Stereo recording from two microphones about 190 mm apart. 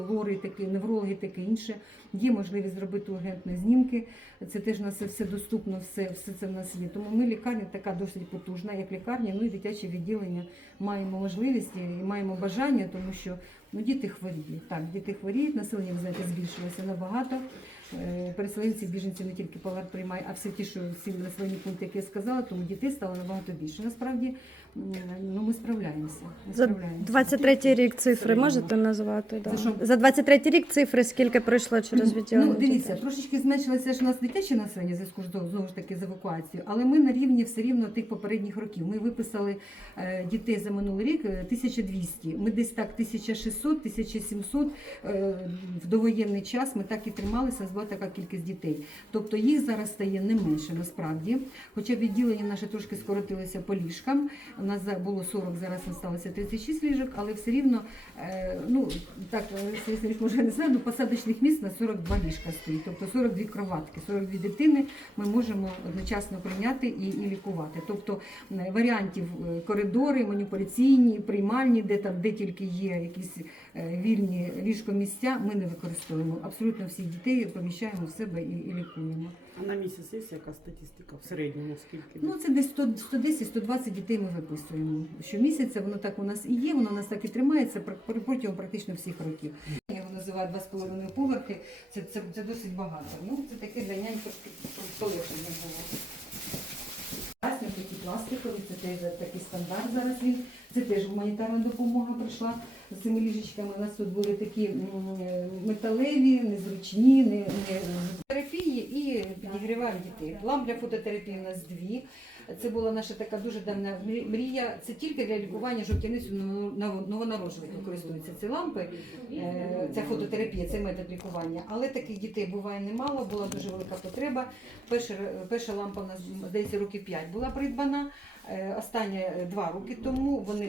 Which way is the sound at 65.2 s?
5° right (ahead or behind).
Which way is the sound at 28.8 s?
Centre (ahead or behind).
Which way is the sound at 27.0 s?
Centre (ahead or behind).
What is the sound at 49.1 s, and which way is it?
Speech, 5° right (ahead or behind).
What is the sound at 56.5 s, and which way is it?
Speech, 5° right (ahead or behind).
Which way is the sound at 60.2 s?
15° right (ahead or behind).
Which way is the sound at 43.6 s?
5° right (ahead or behind).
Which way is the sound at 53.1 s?
5° right (ahead or behind).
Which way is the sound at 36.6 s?
10° right (ahead or behind).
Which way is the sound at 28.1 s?
25° right (ahead or behind).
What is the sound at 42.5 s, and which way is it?
Speech, 5° right (ahead or behind).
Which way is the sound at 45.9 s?
5° right (ahead or behind).